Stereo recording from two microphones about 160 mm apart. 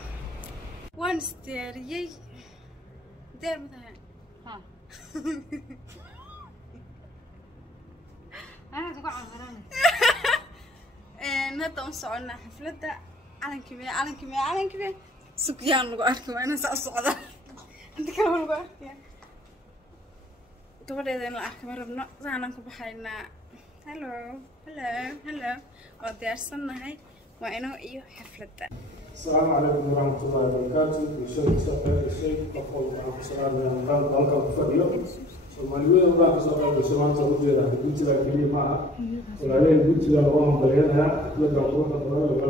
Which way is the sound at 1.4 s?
5° right (ahead or behind).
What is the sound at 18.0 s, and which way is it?
A woman's voice, centre (ahead or behind).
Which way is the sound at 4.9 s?
Centre (ahead or behind).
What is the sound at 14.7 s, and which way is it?
A woman's voice, 15° right (ahead or behind).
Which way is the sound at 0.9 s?
5° right (ahead or behind).